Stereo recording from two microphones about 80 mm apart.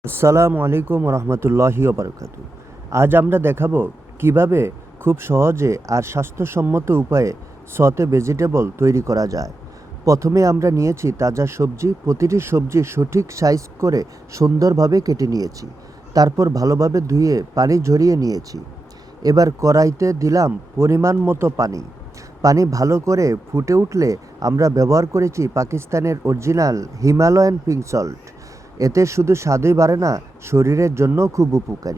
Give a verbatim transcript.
আসসালামু আলাইকুম রহমতুল্লাহি ওয়া বারাকাতুহু। আজ আমরা দেখাবো কিভাবে খুব সহজে আর স্বাস্থ্যসম্মত উপায়ে সতে ভেজিটেবল তৈরি করা যায়। প্রথমে আমরা নিয়েছি তাজা সবজি। প্রতিটি সবজি সঠিক সাইজ করে সুন্দরভাবে কেটে নিয়েছি। তারপর ভালোভাবে ধুয়ে পানি ঝরিয়ে নিয়েছি। এবার কড়াইতে দিলাম পরিমাণ মতো পানি। পানি ভালো করে ফুটে উঠলে আমরা ব্যবহার করেছি পাকিস্তানের অরিজিনাল হিমালয়ান পিঙ্ক সল্ট। এতে শুধু স্বাদই বাড়ে না, শরীরের জন্য খুব উপকারী।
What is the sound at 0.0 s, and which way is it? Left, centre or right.
A man's voice, right.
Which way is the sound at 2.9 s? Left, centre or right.
Right.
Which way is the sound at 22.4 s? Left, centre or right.
Right.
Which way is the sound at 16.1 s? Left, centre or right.
Right.